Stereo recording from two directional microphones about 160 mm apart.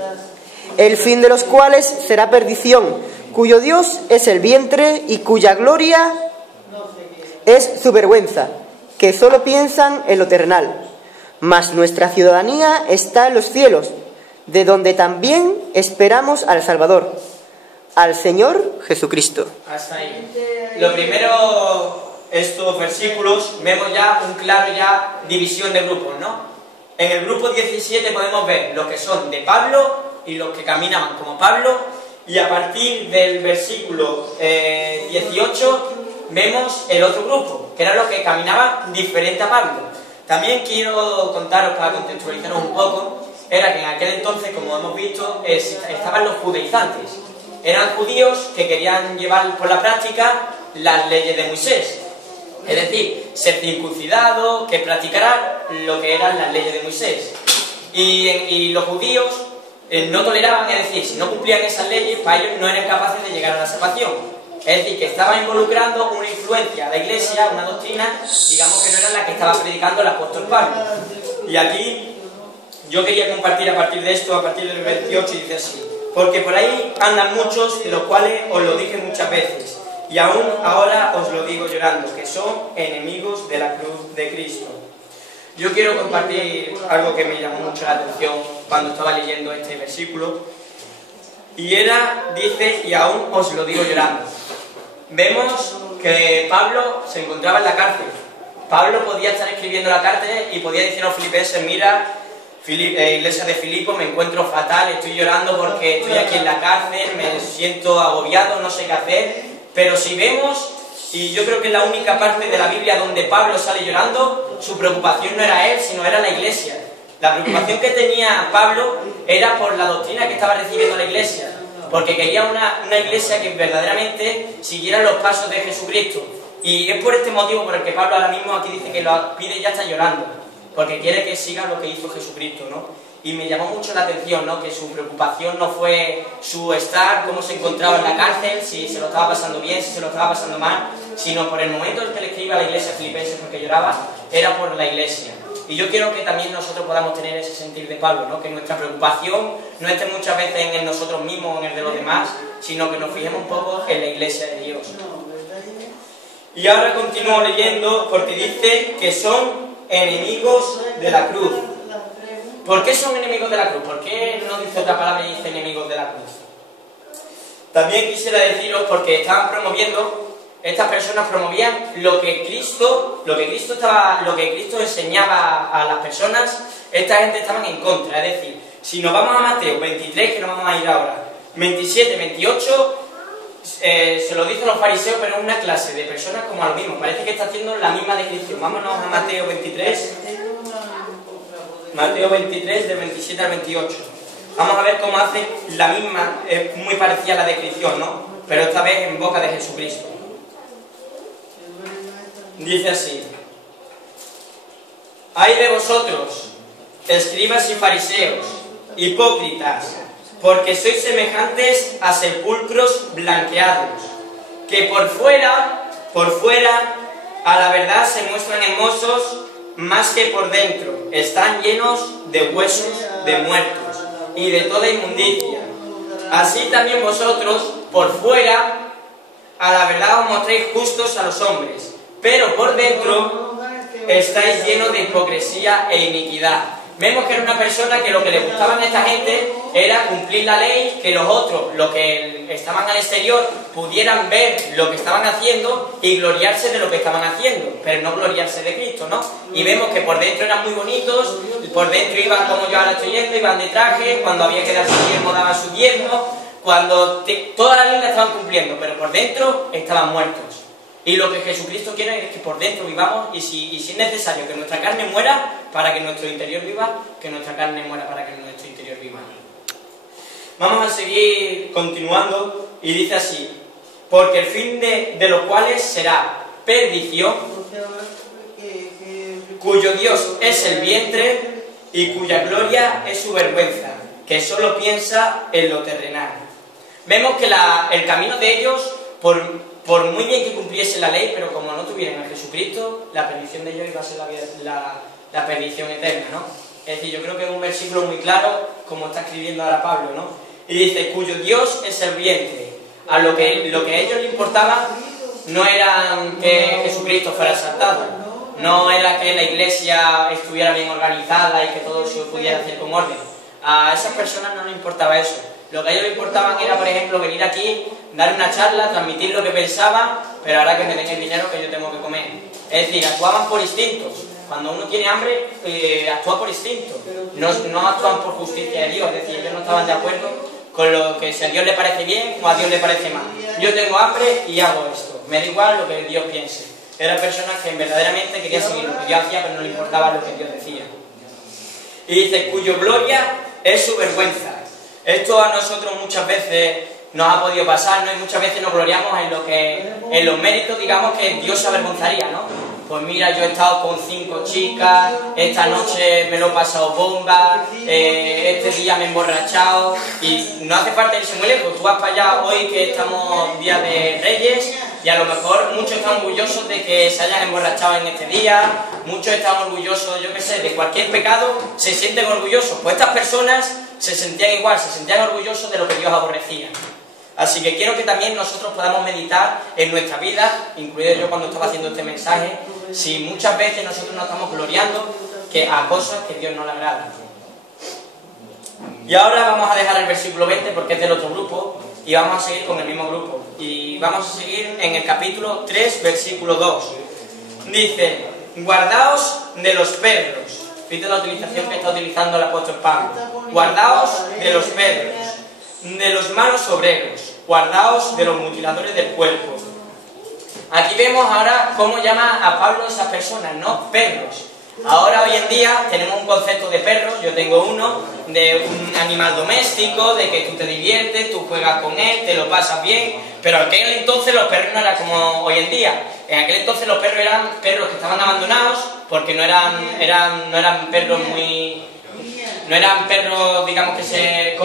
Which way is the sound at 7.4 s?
15° right (ahead or behind).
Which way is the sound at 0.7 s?
10° right (ahead or behind).